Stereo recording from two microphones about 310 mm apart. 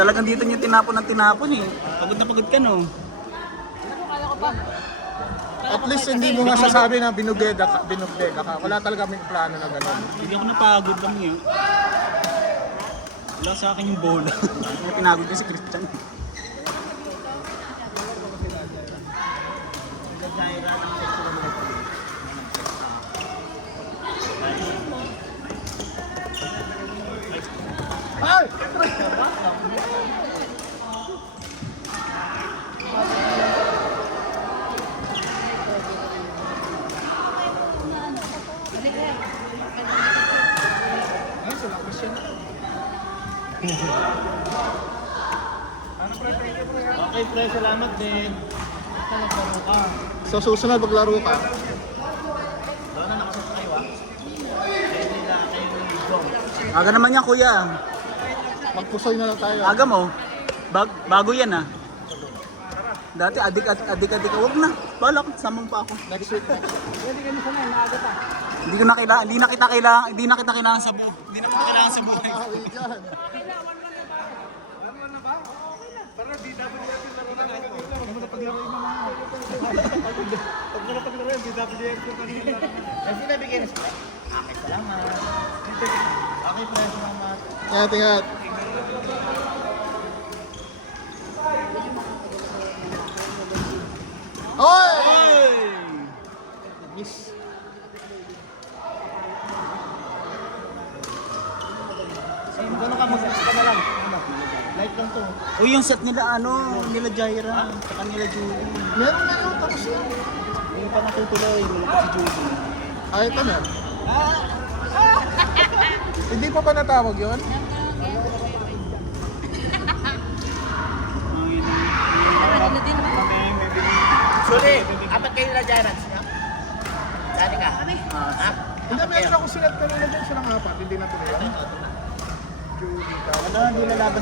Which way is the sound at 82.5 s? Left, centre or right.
Right.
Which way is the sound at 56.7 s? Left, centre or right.
Centre.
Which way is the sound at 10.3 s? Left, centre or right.
Right.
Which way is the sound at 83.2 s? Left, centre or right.
Left.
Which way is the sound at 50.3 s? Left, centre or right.
Centre.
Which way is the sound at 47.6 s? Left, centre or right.
Left.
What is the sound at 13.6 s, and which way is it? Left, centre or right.
A man's voice, right.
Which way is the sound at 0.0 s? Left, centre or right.
Centre.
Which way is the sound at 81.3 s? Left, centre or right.
Left.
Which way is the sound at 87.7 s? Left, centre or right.
Centre.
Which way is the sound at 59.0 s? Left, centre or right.
Centre.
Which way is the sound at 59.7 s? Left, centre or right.
Centre.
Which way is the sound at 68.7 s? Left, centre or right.
Centre.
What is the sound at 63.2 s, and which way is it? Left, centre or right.
Speech, centre.